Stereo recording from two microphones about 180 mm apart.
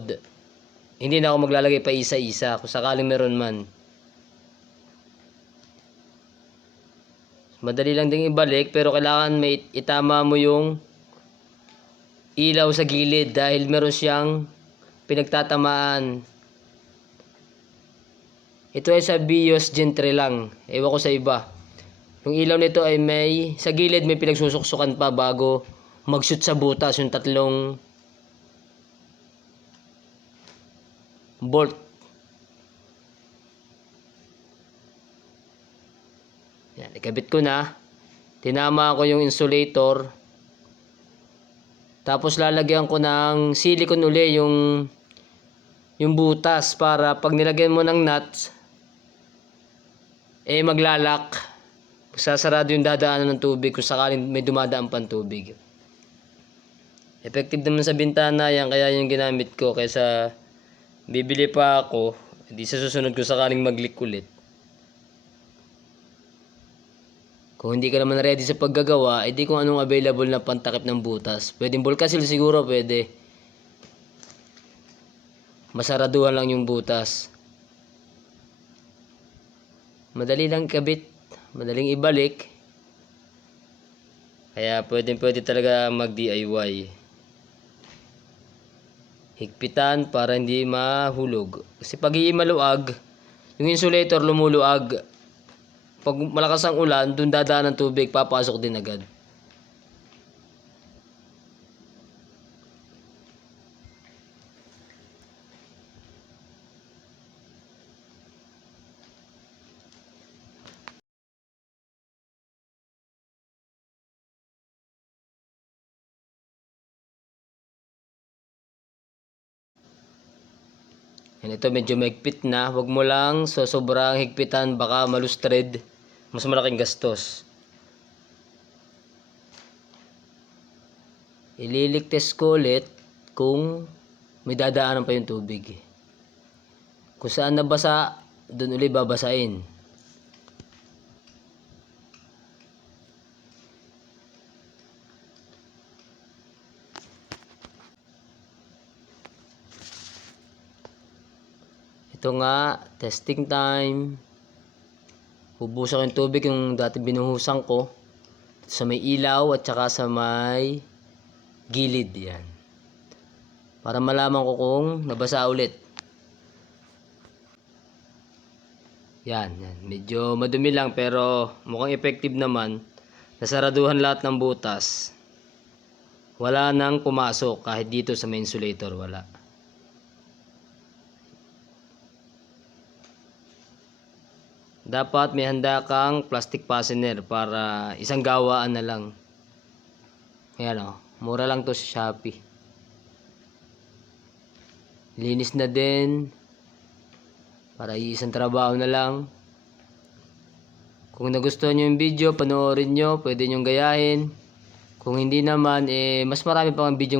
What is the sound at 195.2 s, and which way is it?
Speech, 10° left (ahead or behind).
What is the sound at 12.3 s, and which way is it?
A man's voice, 5° left (ahead or behind).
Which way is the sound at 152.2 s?
10° left (ahead or behind).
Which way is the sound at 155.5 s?
20° left (ahead or behind).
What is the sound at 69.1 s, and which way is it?
A man's voice, 10° left (ahead or behind).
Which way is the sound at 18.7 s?
10° left (ahead or behind).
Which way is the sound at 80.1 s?
15° left (ahead or behind).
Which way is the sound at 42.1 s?
15° left (ahead or behind).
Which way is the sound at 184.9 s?
5° left (ahead or behind).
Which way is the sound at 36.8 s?
10° left (ahead or behind).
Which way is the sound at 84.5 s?
5° left (ahead or behind).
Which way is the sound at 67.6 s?
10° left (ahead or behind).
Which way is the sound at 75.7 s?
10° left (ahead or behind).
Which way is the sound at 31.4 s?
15° left (ahead or behind).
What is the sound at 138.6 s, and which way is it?
Speech, 10° left (ahead or behind).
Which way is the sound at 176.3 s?
Centre (ahead or behind).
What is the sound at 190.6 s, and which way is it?
Speech, 10° left (ahead or behind).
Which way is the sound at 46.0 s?
15° left (ahead or behind).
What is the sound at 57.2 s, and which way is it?
Speech, 5° left (ahead or behind).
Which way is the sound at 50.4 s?
10° left (ahead or behind).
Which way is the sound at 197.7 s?
10° left (ahead or behind).